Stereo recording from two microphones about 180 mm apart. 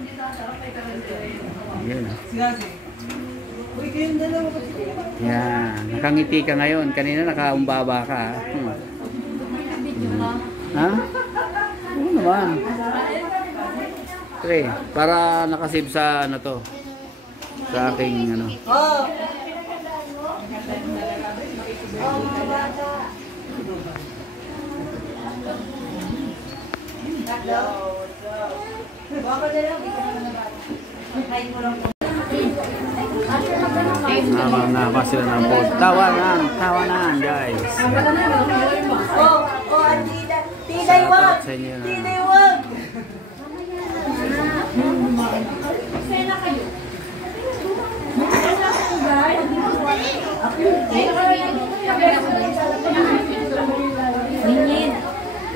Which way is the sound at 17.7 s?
10° right (ahead or behind).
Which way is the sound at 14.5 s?
15° right (ahead or behind).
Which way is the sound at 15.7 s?
10° right (ahead or behind).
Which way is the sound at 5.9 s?
10° right (ahead or behind).